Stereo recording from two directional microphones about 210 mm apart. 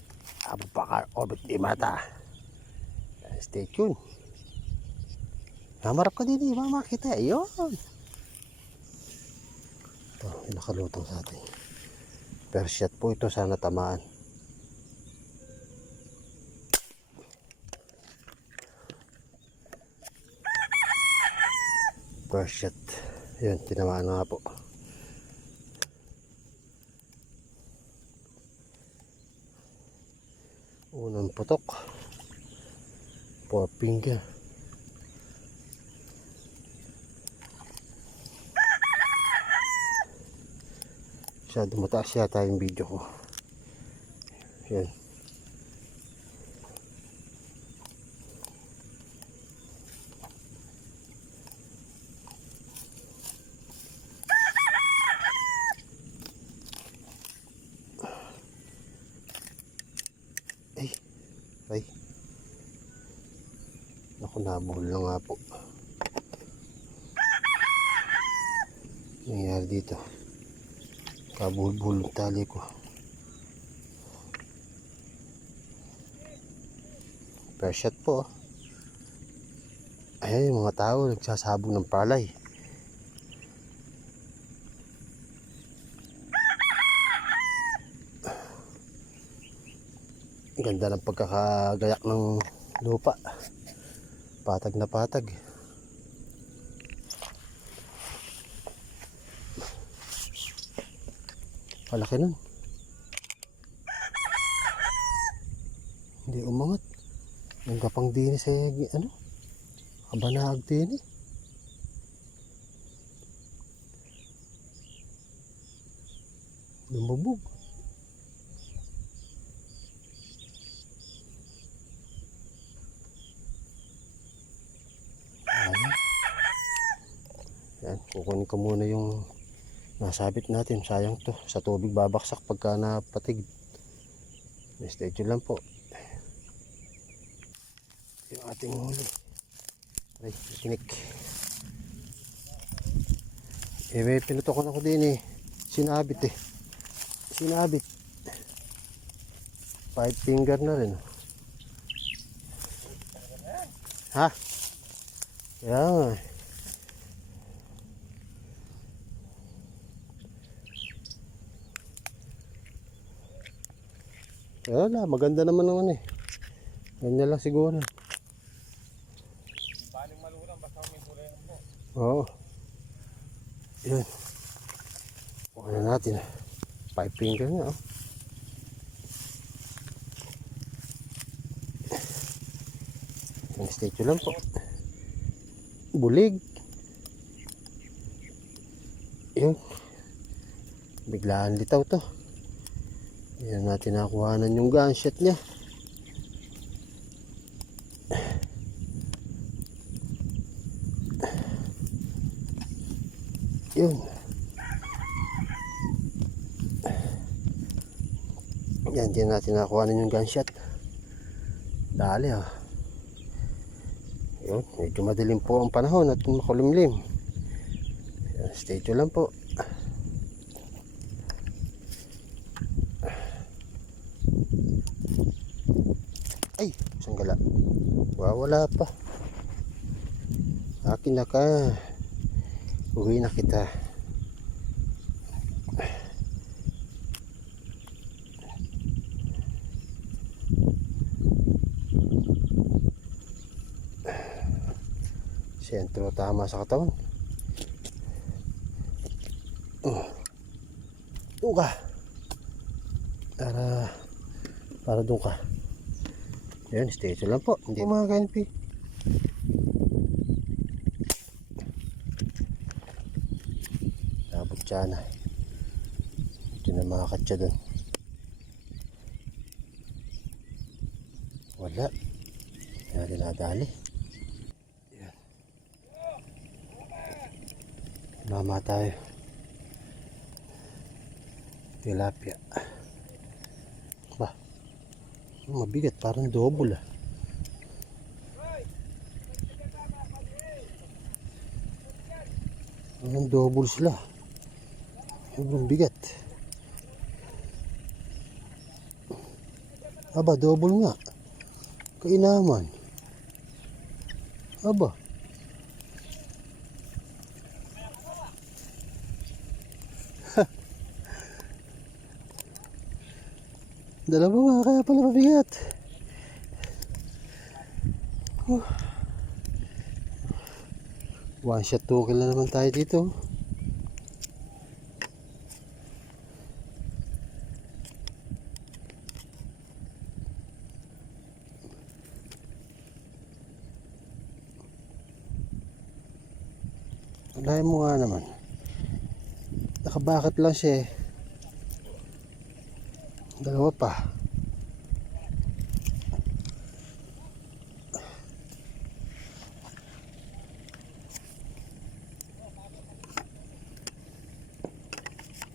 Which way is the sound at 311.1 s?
5° right (ahead or behind).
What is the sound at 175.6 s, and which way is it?
Speech, 5° left (ahead or behind).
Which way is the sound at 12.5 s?
5° left (ahead or behind).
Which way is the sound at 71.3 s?
Centre (ahead or behind).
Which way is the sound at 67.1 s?
45° right (ahead or behind).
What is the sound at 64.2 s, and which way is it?
Speech, 5° left (ahead or behind).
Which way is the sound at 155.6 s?
15° left (ahead or behind).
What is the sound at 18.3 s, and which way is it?
Biting, 45° right (ahead or behind).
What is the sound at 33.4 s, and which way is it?
Speech, 15° left (ahead or behind).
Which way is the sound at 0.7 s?
10° left (ahead or behind).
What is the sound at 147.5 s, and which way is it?
Speech, 25° left (ahead or behind).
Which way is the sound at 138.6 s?
15° left (ahead or behind).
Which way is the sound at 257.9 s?
10° right (ahead or behind).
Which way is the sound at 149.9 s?
15° left (ahead or behind).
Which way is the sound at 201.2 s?
10° left (ahead or behind).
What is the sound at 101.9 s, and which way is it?
Speech, 10° left (ahead or behind).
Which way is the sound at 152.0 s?
40° left (ahead or behind).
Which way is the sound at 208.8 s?
5° left (ahead or behind).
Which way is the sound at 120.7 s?
60° right (ahead or behind).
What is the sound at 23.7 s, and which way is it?
Speech, 5° left (ahead or behind).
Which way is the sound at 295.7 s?
10° right (ahead or behind).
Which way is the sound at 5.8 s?
5° left (ahead or behind).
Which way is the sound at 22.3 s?
5° left (ahead or behind).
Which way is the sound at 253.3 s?
10° left (ahead or behind).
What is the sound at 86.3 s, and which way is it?
Chicken, 50° right (ahead or behind).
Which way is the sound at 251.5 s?
15° right (ahead or behind).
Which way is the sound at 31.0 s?
5° left (ahead or behind).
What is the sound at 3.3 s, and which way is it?
Speech, 5° left (ahead or behind).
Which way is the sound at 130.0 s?
20° left (ahead or behind).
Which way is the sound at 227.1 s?
10° left (ahead or behind).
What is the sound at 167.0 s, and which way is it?
Speech, 10° left (ahead or behind).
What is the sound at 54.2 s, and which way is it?
Chicken, 45° right (ahead or behind).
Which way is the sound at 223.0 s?
10° left (ahead or behind).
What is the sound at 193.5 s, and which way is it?
Speech, 10° left (ahead or behind).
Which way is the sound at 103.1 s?
45° right (ahead or behind).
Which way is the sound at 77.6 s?
5° left (ahead or behind).